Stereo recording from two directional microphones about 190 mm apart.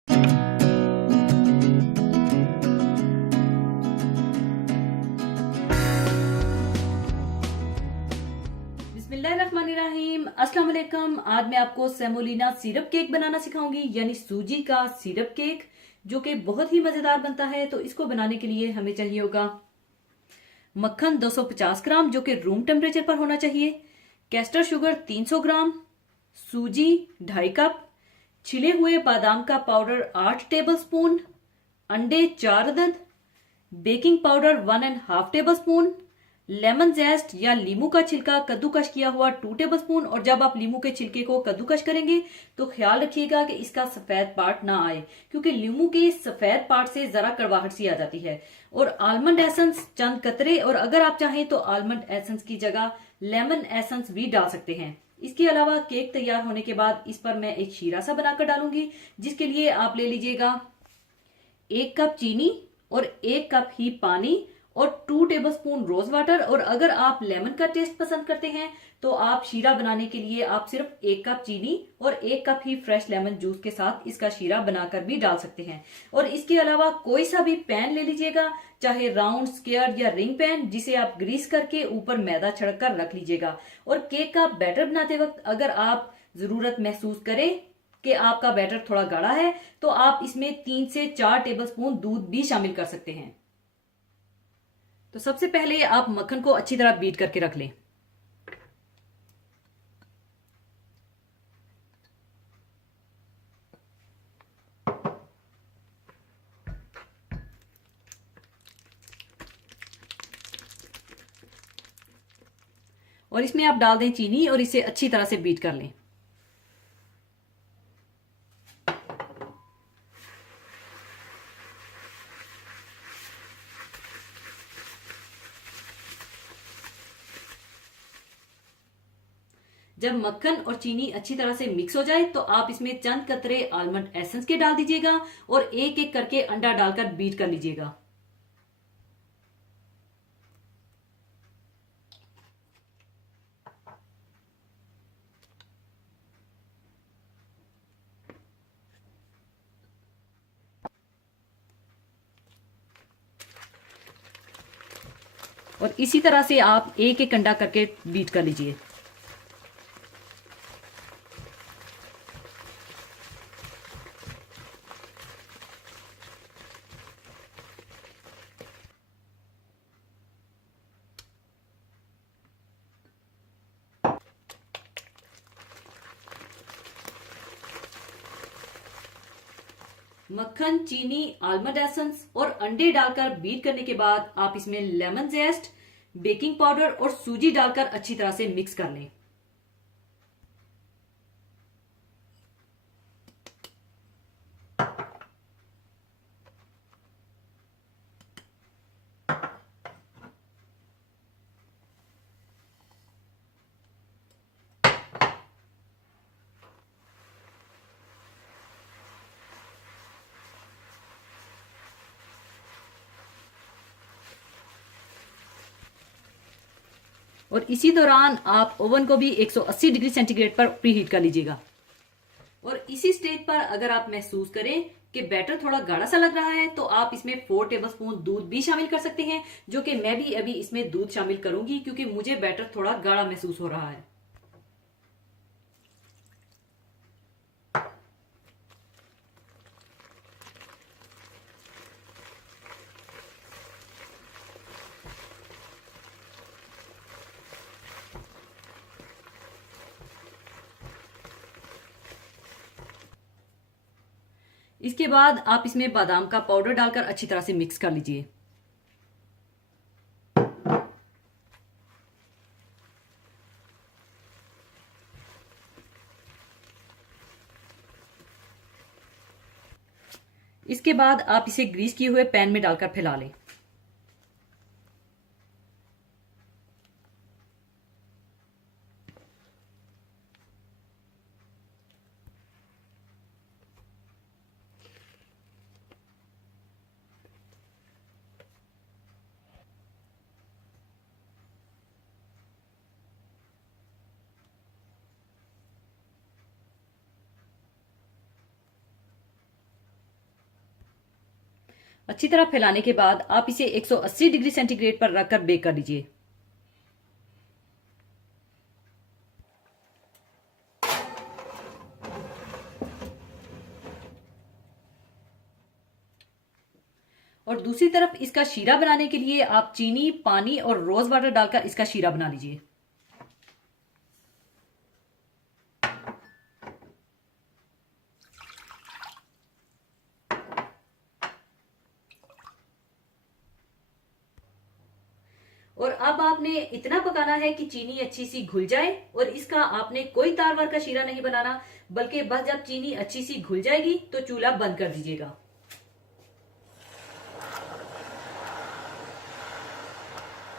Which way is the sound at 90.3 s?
55° left (ahead or behind).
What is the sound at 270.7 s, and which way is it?
Speech, 55° right (ahead or behind).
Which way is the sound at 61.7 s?
50° left (ahead or behind).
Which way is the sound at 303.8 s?
50° left (ahead or behind).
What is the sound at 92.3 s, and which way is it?
A woman's voice, 55° left (ahead or behind).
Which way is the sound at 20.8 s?
55° left (ahead or behind).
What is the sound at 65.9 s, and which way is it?
A woman's voice, 50° left (ahead or behind).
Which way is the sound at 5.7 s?
Centre (ahead or behind).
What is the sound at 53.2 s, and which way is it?
A woman's voice, 55° left (ahead or behind).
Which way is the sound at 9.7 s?
55° left (ahead or behind).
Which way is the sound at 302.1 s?
45° left (ahead or behind).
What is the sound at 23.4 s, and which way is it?
Speech, 55° left (ahead or behind).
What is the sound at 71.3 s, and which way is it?
A woman's voice, 55° left (ahead or behind).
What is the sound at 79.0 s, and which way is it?
A woman's voice, 55° left (ahead or behind).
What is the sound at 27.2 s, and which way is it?
Speech, 55° left (ahead or behind).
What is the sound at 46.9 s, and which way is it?
A woman's voice, 55° left (ahead or behind).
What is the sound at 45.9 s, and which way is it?
Speech, 55° left (ahead or behind).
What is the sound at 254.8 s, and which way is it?
Speech, 55° left (ahead or behind).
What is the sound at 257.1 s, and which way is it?
Speech, 55° left (ahead or behind).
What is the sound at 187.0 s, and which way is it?
A woman's voice, 55° left (ahead or behind).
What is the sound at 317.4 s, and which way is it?
A woman's voice, 55° left (ahead or behind).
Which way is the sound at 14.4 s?
55° left (ahead or behind).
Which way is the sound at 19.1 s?
55° left (ahead or behind).